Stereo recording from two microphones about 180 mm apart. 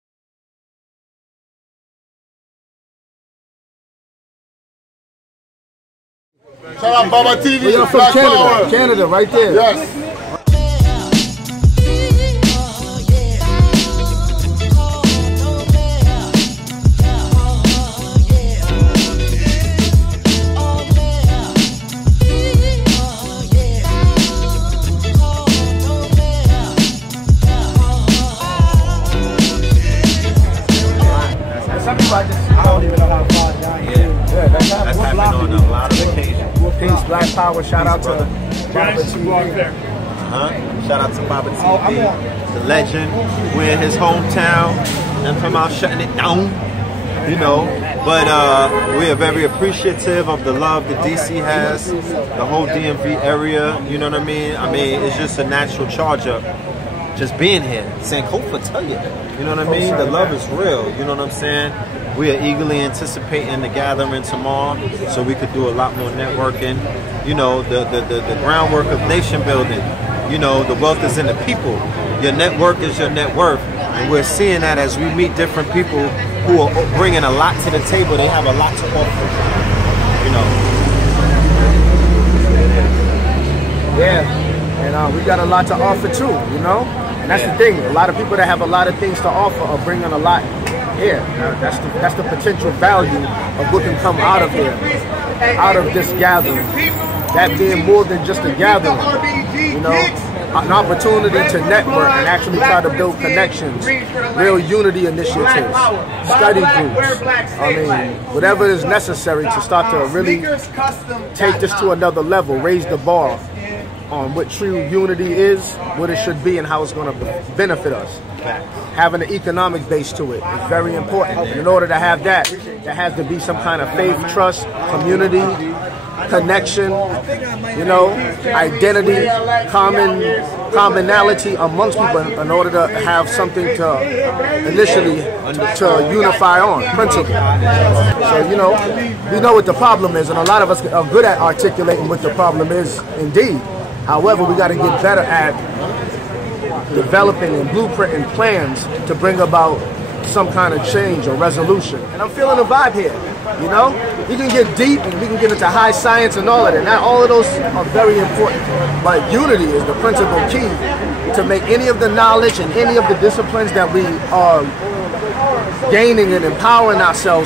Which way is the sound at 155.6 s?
Centre (ahead or behind).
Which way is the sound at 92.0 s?
5° right (ahead or behind).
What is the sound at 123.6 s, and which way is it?
A man's voice, 5° right (ahead or behind).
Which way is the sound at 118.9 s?
5° right (ahead or behind).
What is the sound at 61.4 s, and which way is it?
Speech, 10° right (ahead or behind).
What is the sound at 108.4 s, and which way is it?
Speech, centre (ahead or behind).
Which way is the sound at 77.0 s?
5° left (ahead or behind).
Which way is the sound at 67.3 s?
5° right (ahead or behind).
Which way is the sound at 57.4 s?
5° right (ahead or behind).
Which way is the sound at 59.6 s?
20° right (ahead or behind).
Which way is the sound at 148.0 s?
5° right (ahead or behind).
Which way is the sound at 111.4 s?
5° right (ahead or behind).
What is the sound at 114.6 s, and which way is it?
Speech, 5° right (ahead or behind).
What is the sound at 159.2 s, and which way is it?
Speech, centre (ahead or behind).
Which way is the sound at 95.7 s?
10° right (ahead or behind).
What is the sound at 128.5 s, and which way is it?
A man's voice, centre (ahead or behind).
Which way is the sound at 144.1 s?
20° right (ahead or behind).